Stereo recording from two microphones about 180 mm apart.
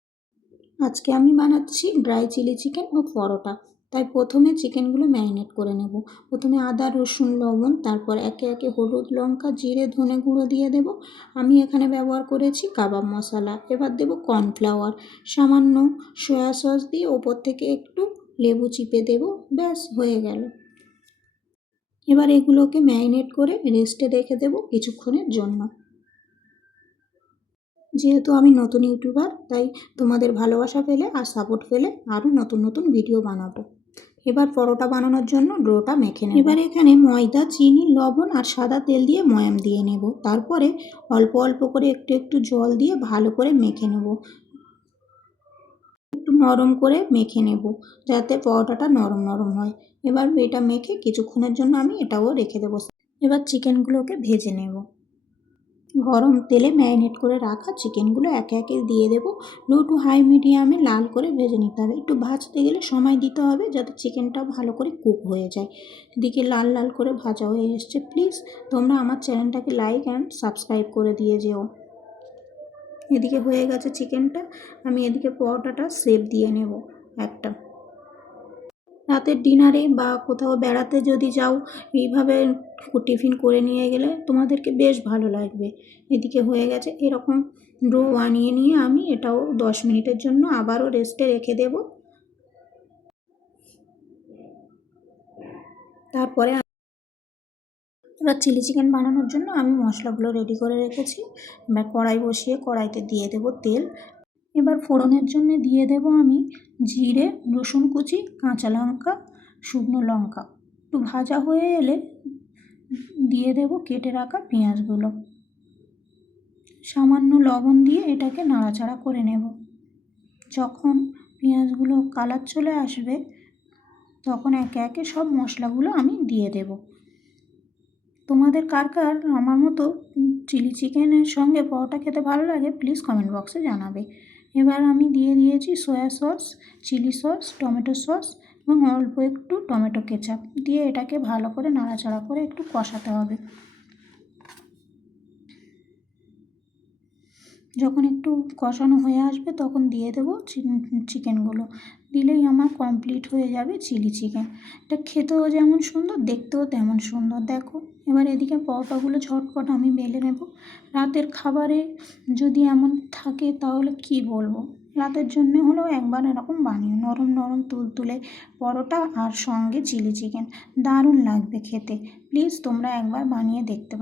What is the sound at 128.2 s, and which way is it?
A woman's voice, 5° left (ahead or behind).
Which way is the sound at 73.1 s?
15° left (ahead or behind).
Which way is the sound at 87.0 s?
10° left (ahead or behind).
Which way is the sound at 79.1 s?
20° left (ahead or behind).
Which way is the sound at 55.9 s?
20° left (ahead or behind).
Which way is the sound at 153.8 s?
5° left (ahead or behind).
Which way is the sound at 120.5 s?
5° left (ahead or behind).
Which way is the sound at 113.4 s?
10° left (ahead or behind).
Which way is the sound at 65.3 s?
25° left (ahead or behind).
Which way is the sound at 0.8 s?
15° left (ahead or behind).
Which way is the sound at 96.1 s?
15° left (ahead or behind).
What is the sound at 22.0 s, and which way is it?
A woman's voice, 25° left (ahead or behind).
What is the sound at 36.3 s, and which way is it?
A woman's voice, 30° left (ahead or behind).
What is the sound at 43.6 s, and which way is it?
A woman's voice, 20° left (ahead or behind).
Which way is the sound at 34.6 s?
15° left (ahead or behind).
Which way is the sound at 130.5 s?
10° left (ahead or behind).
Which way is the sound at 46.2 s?
20° left (ahead or behind).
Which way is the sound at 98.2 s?
15° left (ahead or behind).